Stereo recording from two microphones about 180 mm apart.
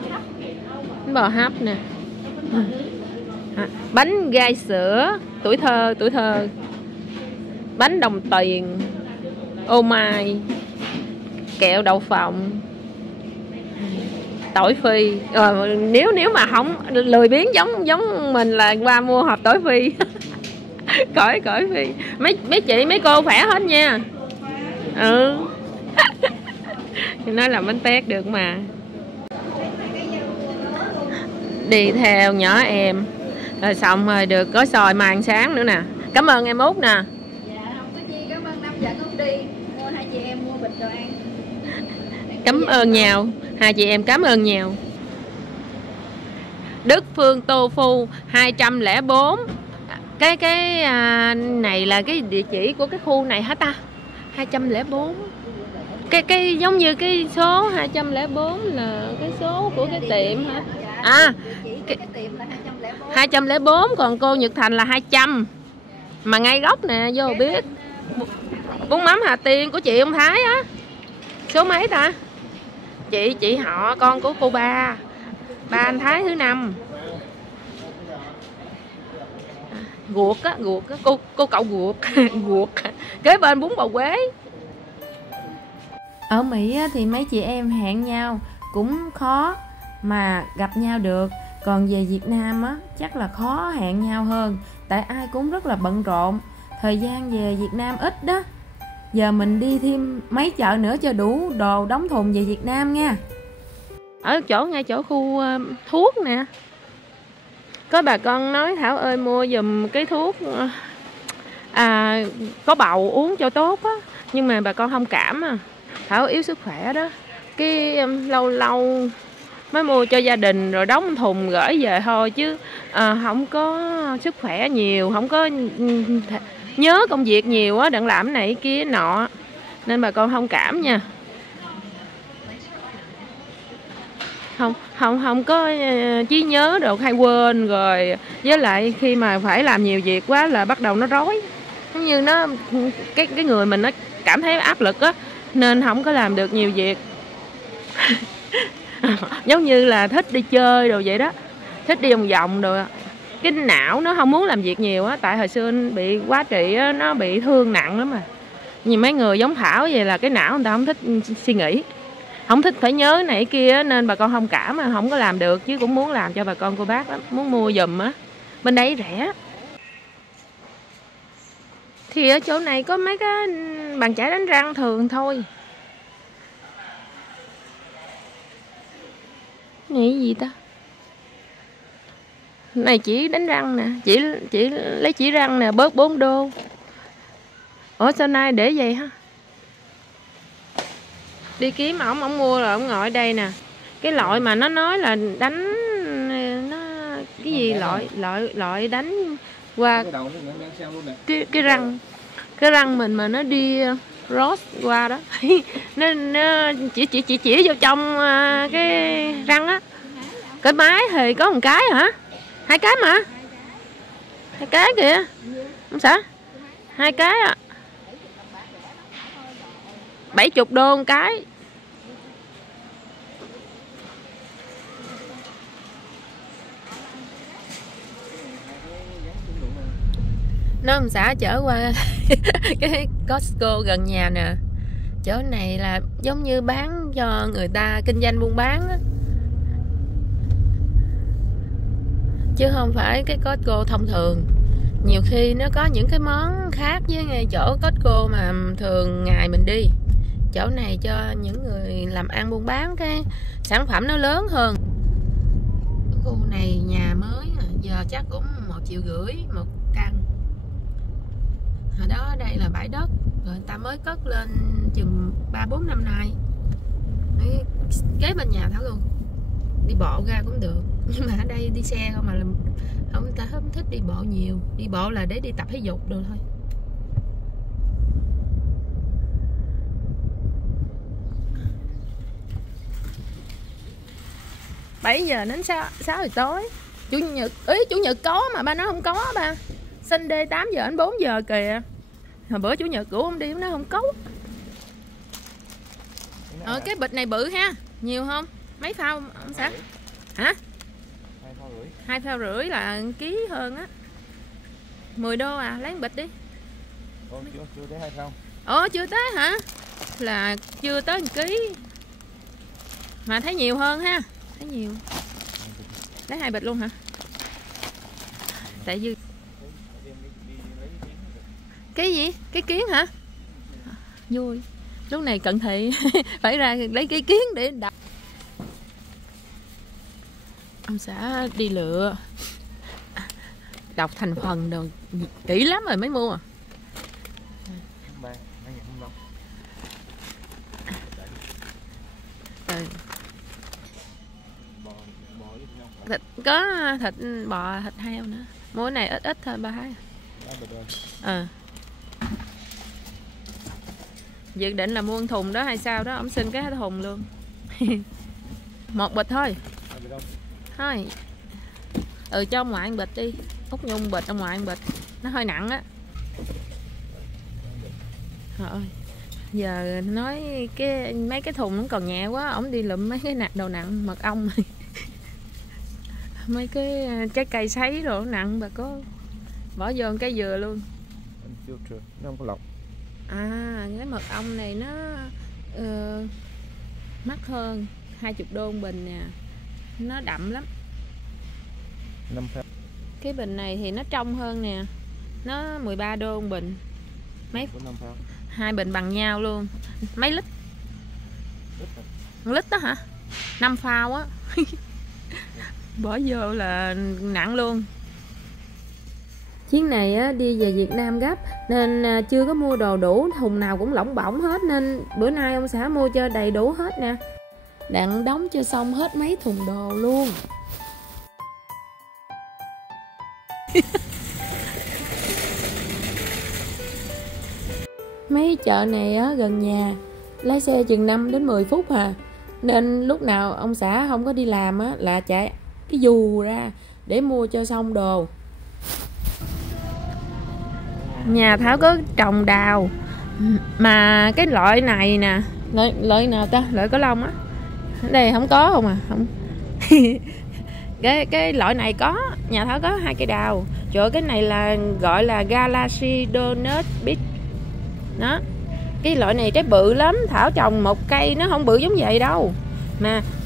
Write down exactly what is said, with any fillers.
Bò hấp nè. À, bánh gai sữa, tuổi thơ, tuổi thơ. Bánh đồng tiền, ô mai, kẹo đậu phộng, tỏi phi. Ờ, nếu nếu mà không lười biếng giống giống mình là qua mua hộp tỏi phi. Cõi cõi phi. Mấy mấy chị mấy cô khỏe hết nha. Ừ. Nói làm bánh tét được mà. Đi theo nhỏ em. Rồi xong rồi được có xôi màn sáng nữa nè. Cảm ơn em Út nè. Dạ không có chi, cảm ơn Năm dẫn Út đi. Mua hai chị em mua bịch đồ ăn. Cảm ơn nhau. Hai chị em cảm ơn nhau. Đức Phương Tofu hai trăm lẻ bốn. Cái cái à, này là cái địa chỉ của cái khu này hả ta? hai trăm lẻ bốn. Cái cái giống như cái số hai trăm lẻ bốn là cái số của cái tiệm hả? À, cái tiệm là hai trăm lẻ bốn, còn cô Nhật Thành là hai trăm. Mà ngay góc nè, vô biết. Bún mắm Hà Tiên của chị ông Thái á. Số mấy ta? Chị chị họ con của cô ba. Ba anh Thái thứ năm. Guộc á, guộc á, cô cô cậu guộc, guộc. Kế bên bún bò Quế. Ở Mỹ thì mấy chị em hẹn nhau cũng khó mà gặp nhau được. Còn về Việt Nam á, chắc là khó hẹn nhau hơn. Tại ai cũng rất là bận rộn. Thời gian về Việt Nam ít đó. Giờ mình đi thêm mấy chợ nữa cho đủ đồ đóng thùng về Việt Nam nha. Ở chỗ ngay chỗ khu thuốc nè. Có bà con nói Thảo ơi mua giùm cái thuốc à, có bầu uống cho tốt á. Nhưng mà bà con thông cảm à. Thảo yếu sức khỏe đó. Cái um, lâu lâu mới mua cho gia đình rồi đóng thùng gửi về thôi. Chứ à, không có sức khỏe nhiều. Không có nhớ công việc nhiều á. Đặng làm này kia nọ. Nên bà con thông cảm nha. Không, không, không có uh, trí nhớ được hay quên rồi. Với lại khi mà phải làm nhiều việc quá là bắt đầu nó rối. Giống như nó cái cái người mình nó cảm thấy áp lực á. Nên không có làm được nhiều việc. Giống như là thích đi chơi đồ vậy đó. Thích đi vòng vòng rồi. Cái não nó không muốn làm việc nhiều á. Tại hồi xưa bị quá trị á, nó bị thương nặng lắm mà. Nhưng mấy người giống Thảo vậy là cái não người ta không thích suy nghĩ. Không thích phải nhớ này kia nên bà con thông cảm mà không có làm được. Chứ cũng muốn làm cho bà con cô bác lắm. Muốn mua giùm á. Bên đấy rẻ. Thì ở chỗ này có mấy cái bàn chải đánh răng thường thôi. Này gì ta? Này chỉ đánh răng nè. Chỉ, chỉ lấy chỉ răng nè. Bớt bốn đô. Ủa sao nay để vậy ha? Đi kiếm mà ông, ông mua rồi ông ngồi ở đây nè. Cái loại mà nó nói là đánh nó cái gì loại loại loại đánh qua cái cái răng cái răng mình mà nó đi rose qua đó. Nên nó chỉ chỉ chỉ chỉ vô trong cái răng á. Cái máy thì có một cái hả? Hai cái mà. Hai cái kìa. Không sao? Hai cái à. bảy mươi đô một cái. Nó ông xã chở qua cái Costco gần nhà nè. Chỗ này là giống như bán cho người ta kinh doanh buôn bán á, chứ không phải cái Costco thông thường. Nhiều khi nó có những cái món khác với chỗ Costco mà thường ngày mình đi. Chỗ này cho những người làm ăn buôn bán cái sản phẩm nó lớn hơn. Khu này nhà mới giờ chắc cũng một triệu rưỡi một căn. Hồi đó đây là bãi đất, rồi người ta mới cất lên chừng ba bốn năm nay. Kế bên nhà Thảo luôn, đi bộ ra cũng được, nhưng mà ở đây đi xe không mà làm, không, ta không thích đi bộ nhiều. Đi bộ là để đi tập thể dục rồi thôi. Bảy giờ đến sáu giờ tối. Chủ nhật, ý chủ nhật có mà ba nói không có ba. Sunday tám giờ đến bốn giờ kìa. Hồi bữa chủ nhật của ông đi nó không có. Ờ cái bịch này bự ha. Nhiều không? Mấy phao ông xã? Hả? Hai phao rưỡi. Hai phao rưỡi là ký hơn á. mười đô à, lấy một bịch đi. Ồ, chưa, chưa tới hai phao. Ồ chưa tới hả? Là chưa tới một ký. Mà thấy nhiều hơn ha. Thấy nhiều. Lấy hai bịch luôn hả? Tại dư. Cái gì? Cái kiến hả? Vui. Lúc này cận thị phải ra lấy cái kiến để đập. Ông xã đi lựa, đọc thành phần đồ kỹ lắm rồi mới mua. Ừ. Thịt có thịt bò, thịt heo nữa. Mua này ít ít thôi ba thấy. Ờ. Dự định là mua thùng đó hay sao đó, ông xin cái thùng luôn. Một bịch thôi. Thôi. Ừ cho ông ngoại một bịch đi. Út Nhung bịch, ông ngoại một bịch. Nó hơi nặng á. Rồi. Giờ nói cái mấy cái thùng nó còn nhẹ quá, ổng đi lụm mấy cái nặng đồ nặng, mật ong. Mấy cái trái cây sấy đồ nặng bà có bỏ vô cái dừa luôn. Nó không có lọc. À cái mật ong này nó uh, mắc hơn hai mươi đô bình nè, nó đậm lắm. Cái bình này thì nó trong hơn nè, nó mười ba đô bình. Mấy hai bình bằng nhau luôn. Mấy lít? Lít đó hả? năm phao á. Bỏ vô là nặng luôn. Chuyến này á, đi về Việt Nam gấp nên chưa có mua đồ đủ, thùng nào cũng lỏng bỏng hết nên bữa nay ông xã mua cho đầy đủ hết nè. Đặng đóng cho xong hết mấy thùng đồ luôn. Mấy chợ này á, gần nhà, lái xe chừng năm đến mười phút à. Nên lúc nào ông xã không có đi làm á, là chạy cái dù ra để mua cho xong đồ. Nhà Thảo có trồng đào, mà cái loại này nè, loại, loại nào ta, loại có lông á, ở đây không có không à, không. cái cái loại này có, nhà Thảo có hai cây đào. Trời, cái này là gọi là Galaxy Donut Bit đó. Cái loại này trái bự lắm, Thảo trồng một cây nó không bự giống vậy đâu, mà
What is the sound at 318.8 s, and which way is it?
Speech, 5° left (ahead or behind).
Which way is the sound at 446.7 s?
10° left (ahead or behind).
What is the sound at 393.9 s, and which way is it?
Speech, 10° left (ahead or behind).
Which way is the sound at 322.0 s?
15° left (ahead or behind).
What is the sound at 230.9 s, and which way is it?
Speech, 5° left (ahead or behind).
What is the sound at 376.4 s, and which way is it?
A woman's voice, 20° left (ahead or behind).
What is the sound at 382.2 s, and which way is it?
Speech, 20° right (ahead or behind).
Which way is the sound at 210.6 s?
10° left (ahead or behind).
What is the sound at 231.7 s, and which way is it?
A woman's voice, 20° left (ahead or behind).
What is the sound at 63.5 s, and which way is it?
Speech, 30° left (ahead or behind).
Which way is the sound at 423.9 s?
Centre (ahead or behind).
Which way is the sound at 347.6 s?
10° left (ahead or behind).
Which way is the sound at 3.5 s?
10° left (ahead or behind).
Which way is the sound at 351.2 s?
5° left (ahead or behind).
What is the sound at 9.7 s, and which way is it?
Speech, 20° left (ahead or behind).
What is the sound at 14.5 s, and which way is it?
A woman's voice, 25° left (ahead or behind).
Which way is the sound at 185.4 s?
15° left (ahead or behind).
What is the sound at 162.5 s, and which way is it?
Speech, 5° left (ahead or behind).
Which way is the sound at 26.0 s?
5° left (ahead or behind).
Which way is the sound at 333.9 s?
15° left (ahead or behind).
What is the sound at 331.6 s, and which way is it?
Speech, 35° left (ahead or behind).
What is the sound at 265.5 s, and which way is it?
Speech, 10° right (ahead or behind).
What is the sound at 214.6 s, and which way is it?
Speech, 10° left (ahead or behind).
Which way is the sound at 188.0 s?
15° left (ahead or behind).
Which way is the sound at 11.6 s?
20° left (ahead or behind).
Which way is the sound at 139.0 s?
5° left (ahead or behind).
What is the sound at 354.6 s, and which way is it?
Speech, 10° left (ahead or behind).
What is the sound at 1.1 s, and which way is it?
A woman's voice, 25° left (ahead or behind).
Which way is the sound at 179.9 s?
30° left (ahead or behind).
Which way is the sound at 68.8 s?
5° left (ahead or behind).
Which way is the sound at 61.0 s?
20° left (ahead or behind).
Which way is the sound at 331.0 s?
20° left (ahead or behind).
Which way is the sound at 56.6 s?
10° left (ahead or behind).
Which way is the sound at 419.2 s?
45° right (ahead or behind).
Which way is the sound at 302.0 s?
10° left (ahead or behind).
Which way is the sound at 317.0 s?
25° left (ahead or behind).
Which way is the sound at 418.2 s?
35° right (ahead or behind).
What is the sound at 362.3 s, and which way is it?
Speech, 25° left (ahead or behind).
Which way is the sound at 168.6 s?
15° left (ahead or behind).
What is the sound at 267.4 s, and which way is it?
A woman's voice, 5° right (ahead or behind).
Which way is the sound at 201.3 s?
15° left (ahead or behind).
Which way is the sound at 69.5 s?
Centre (ahead or behind).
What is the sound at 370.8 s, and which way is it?
A woman's voice, 10° left (ahead or behind).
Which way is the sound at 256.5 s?
Centre (ahead or behind).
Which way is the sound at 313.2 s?
10° left (ahead or behind).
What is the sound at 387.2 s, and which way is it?
Speech, 15° right (ahead or behind).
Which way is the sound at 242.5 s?
15° left (ahead or behind).